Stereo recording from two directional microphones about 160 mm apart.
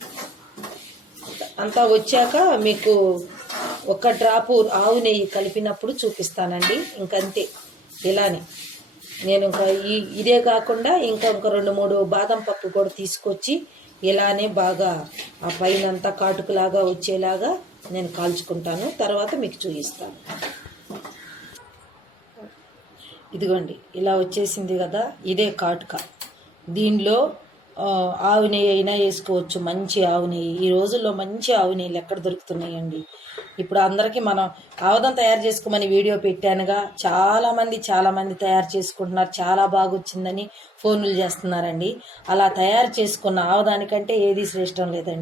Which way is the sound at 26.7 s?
45° right (ahead or behind).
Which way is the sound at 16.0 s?
50° right (ahead or behind).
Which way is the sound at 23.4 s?
40° right (ahead or behind).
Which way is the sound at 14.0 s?
55° right (ahead or behind).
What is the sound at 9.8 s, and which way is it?
A woman's voice, 50° right (ahead or behind).